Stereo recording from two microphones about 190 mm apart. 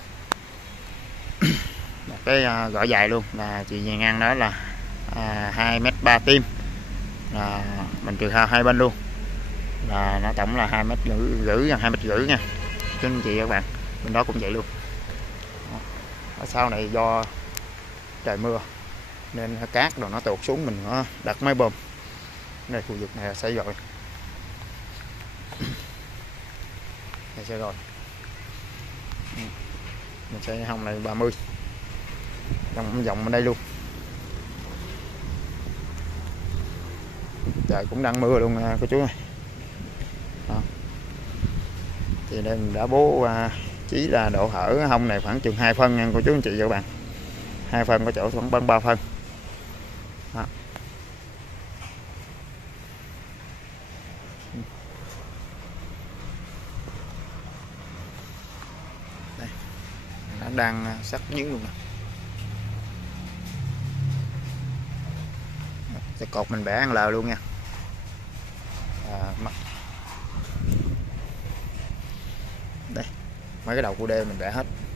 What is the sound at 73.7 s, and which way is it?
Speech, 5° right (ahead or behind).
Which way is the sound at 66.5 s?
10° right (ahead or behind).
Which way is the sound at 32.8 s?
15° right (ahead or behind).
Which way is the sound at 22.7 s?
10° right (ahead or behind).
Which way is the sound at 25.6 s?
15° right (ahead or behind).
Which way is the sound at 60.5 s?
Centre (ahead or behind).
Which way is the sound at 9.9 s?
5° right (ahead or behind).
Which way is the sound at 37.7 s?
5° right (ahead or behind).